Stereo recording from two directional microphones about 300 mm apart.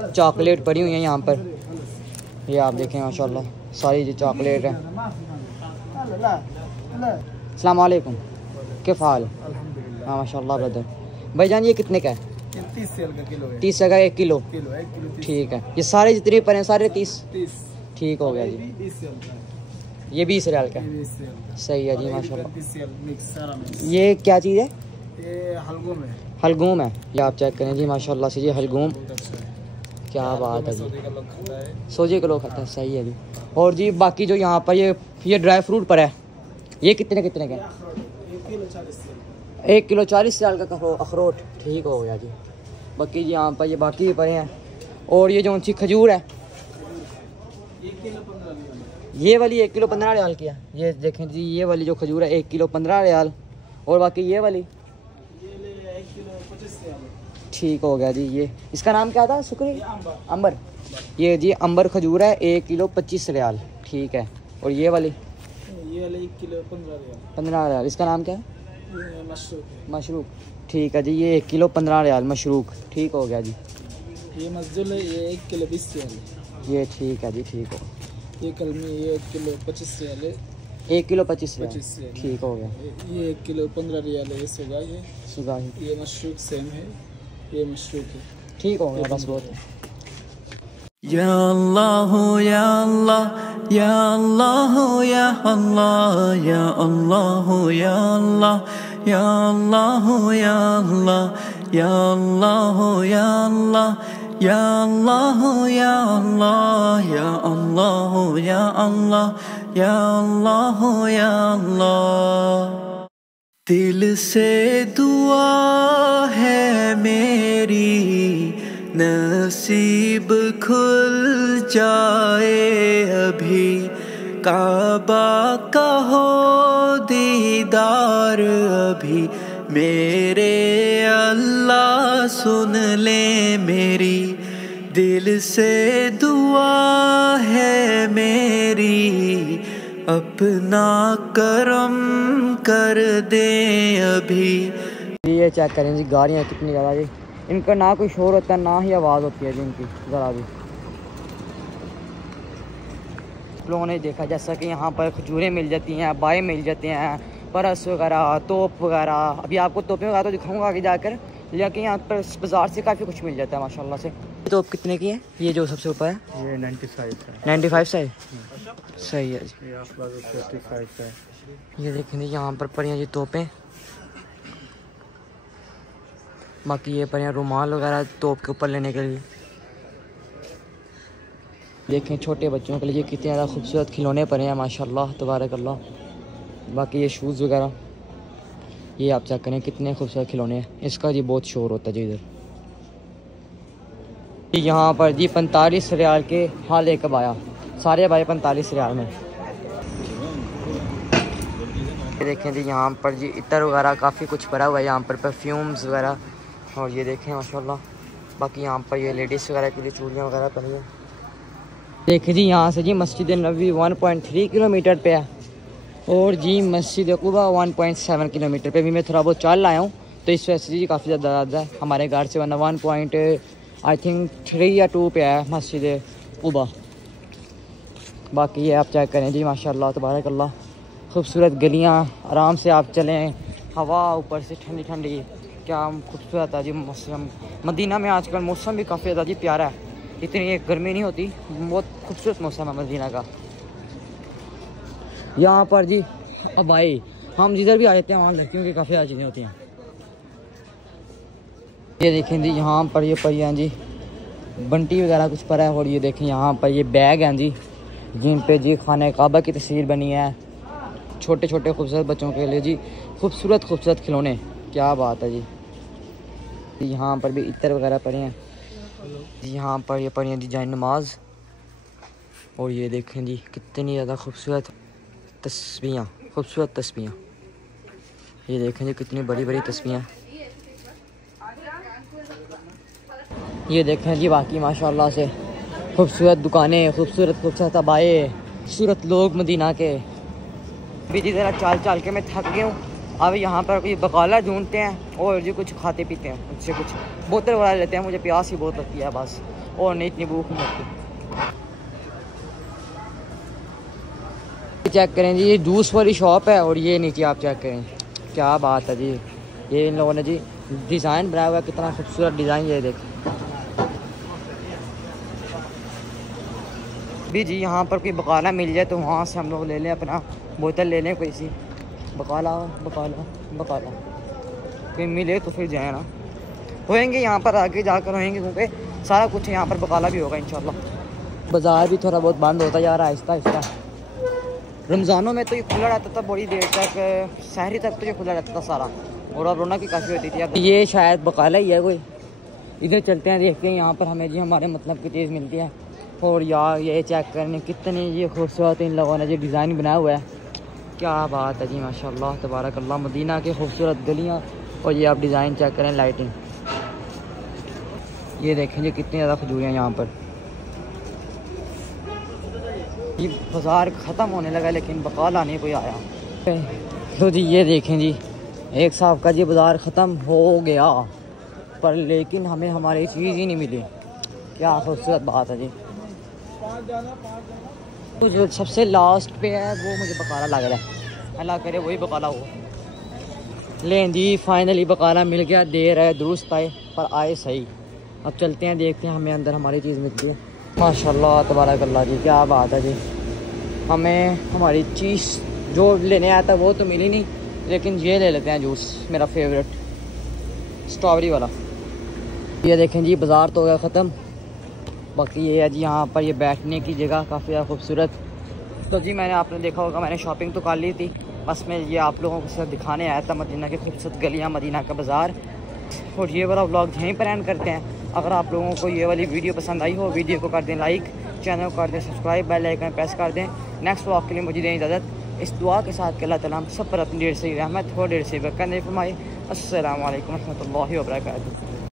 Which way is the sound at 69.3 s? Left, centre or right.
Right.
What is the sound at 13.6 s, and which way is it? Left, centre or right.
A man's voice, centre.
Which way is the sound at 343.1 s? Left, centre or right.
Left.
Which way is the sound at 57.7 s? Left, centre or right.
Centre.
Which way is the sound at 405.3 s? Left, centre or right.
Centre.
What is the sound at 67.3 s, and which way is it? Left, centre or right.
Speech, centre.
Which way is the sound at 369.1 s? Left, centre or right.
Left.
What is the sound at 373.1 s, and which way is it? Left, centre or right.
Speech, centre.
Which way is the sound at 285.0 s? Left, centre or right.
Centre.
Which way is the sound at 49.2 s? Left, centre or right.
Right.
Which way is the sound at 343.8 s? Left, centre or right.
Left.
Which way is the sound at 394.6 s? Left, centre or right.
Centre.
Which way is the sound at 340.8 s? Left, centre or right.
Centre.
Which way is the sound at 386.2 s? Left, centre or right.
Centre.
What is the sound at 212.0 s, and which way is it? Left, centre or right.
A man's voice, centre.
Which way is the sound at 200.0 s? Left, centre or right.
Centre.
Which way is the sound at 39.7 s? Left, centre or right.
Centre.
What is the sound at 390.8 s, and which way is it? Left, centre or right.
Speech, centre.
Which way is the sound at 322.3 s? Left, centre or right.
Centre.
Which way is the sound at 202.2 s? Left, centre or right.
Centre.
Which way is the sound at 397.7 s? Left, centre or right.
Centre.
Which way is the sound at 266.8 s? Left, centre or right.
Centre.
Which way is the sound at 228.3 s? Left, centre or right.
Centre.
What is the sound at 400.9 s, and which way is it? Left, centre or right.
Speech, centre.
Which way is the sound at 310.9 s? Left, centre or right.
Centre.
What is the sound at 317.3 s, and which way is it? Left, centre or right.
Speech, centre.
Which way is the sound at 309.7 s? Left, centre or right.
Left.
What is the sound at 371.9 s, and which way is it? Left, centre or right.
Speech, left.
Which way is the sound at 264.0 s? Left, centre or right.
Centre.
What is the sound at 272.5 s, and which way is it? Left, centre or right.
Speech, centre.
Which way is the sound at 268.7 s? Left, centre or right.
Centre.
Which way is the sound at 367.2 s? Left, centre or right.
Left.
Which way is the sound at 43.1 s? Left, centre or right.
Centre.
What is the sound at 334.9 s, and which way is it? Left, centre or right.
Speech, centre.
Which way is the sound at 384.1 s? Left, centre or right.
Centre.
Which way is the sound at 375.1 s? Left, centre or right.
Left.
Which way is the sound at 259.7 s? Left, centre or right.
Left.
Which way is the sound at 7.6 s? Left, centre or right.
Centre.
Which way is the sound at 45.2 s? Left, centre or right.
Centre.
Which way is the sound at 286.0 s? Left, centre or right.
Centre.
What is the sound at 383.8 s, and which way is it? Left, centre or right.
Speech, centre.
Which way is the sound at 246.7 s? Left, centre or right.
Centre.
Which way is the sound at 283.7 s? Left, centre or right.
Centre.